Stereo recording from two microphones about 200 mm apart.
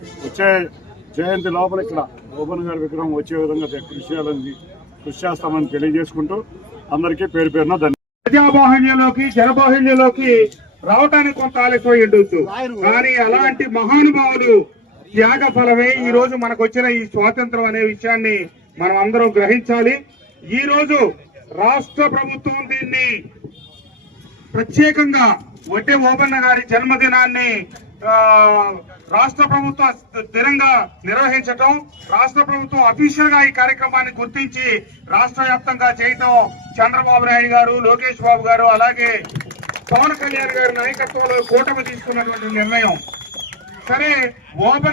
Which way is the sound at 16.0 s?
5° right (ahead or behind).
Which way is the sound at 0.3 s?
10° right (ahead or behind).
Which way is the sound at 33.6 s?
60° right (ahead or behind).